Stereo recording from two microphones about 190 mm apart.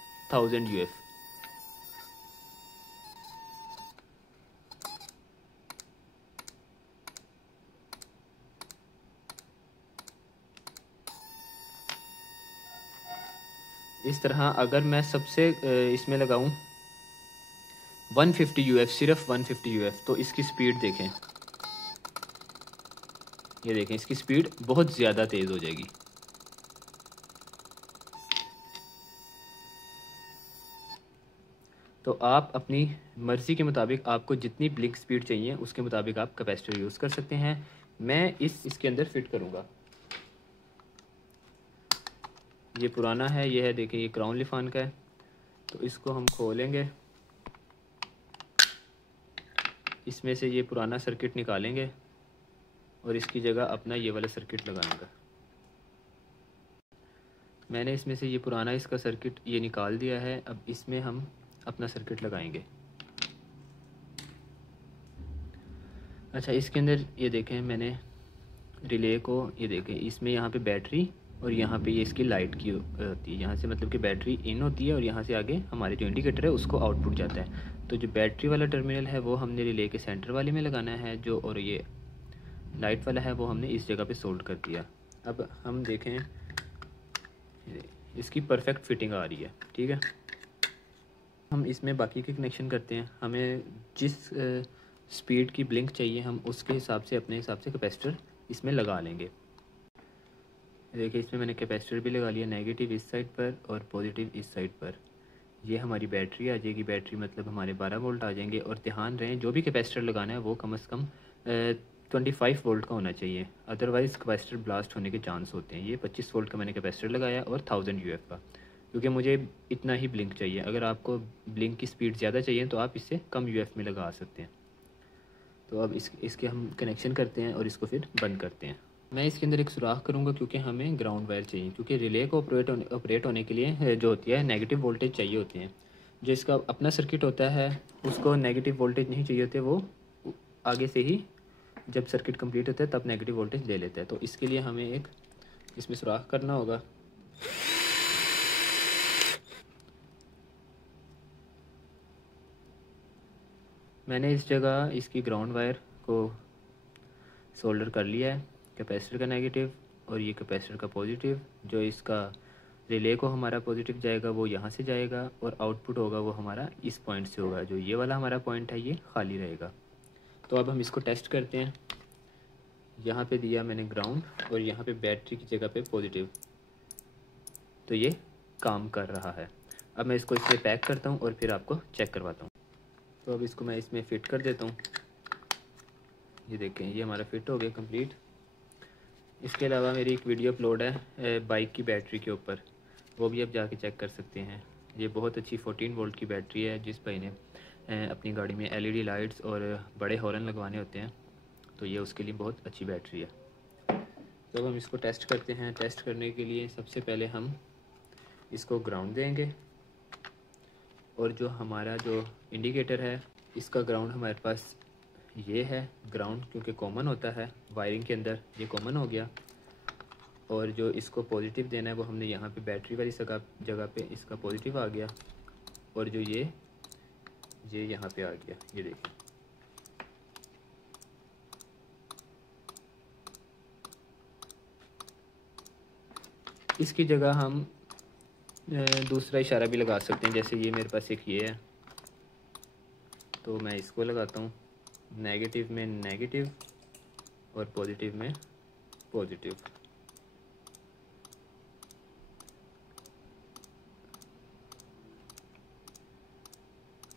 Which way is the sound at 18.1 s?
Centre (ahead or behind).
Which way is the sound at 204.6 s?
25° left (ahead or behind).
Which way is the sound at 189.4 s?
10° left (ahead or behind).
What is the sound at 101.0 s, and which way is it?
Speech, 10° left (ahead or behind).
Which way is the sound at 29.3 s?
15° left (ahead or behind).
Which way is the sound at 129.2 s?
25° left (ahead or behind).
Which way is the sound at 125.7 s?
15° left (ahead or behind).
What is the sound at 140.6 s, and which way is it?
Speech, 10° left (ahead or behind).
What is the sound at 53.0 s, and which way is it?
Speech, 10° left (ahead or behind).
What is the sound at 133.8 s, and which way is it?
Speech, 10° left (ahead or behind).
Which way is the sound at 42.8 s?
10° left (ahead or behind).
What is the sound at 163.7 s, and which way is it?
Speech, 10° left (ahead or behind).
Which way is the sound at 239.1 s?
5° right (ahead or behind).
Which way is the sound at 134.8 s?
25° left (ahead or behind).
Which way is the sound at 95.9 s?
25° left (ahead or behind).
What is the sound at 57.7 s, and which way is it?
Speech, 10° left (ahead or behind).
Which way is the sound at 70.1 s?
10° left (ahead or behind).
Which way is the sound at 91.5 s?
15° left (ahead or behind).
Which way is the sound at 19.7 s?
10° left (ahead or behind).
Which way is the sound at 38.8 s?
20° left (ahead or behind).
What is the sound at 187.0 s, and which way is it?
Speech, 10° left (ahead or behind).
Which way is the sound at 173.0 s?
20° left (ahead or behind).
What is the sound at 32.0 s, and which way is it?
Speech, 5° left (ahead or behind).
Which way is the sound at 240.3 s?
10° left (ahead or behind).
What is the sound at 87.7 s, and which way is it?
Speech, 10° left (ahead or behind).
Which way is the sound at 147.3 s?
50° left (ahead or behind).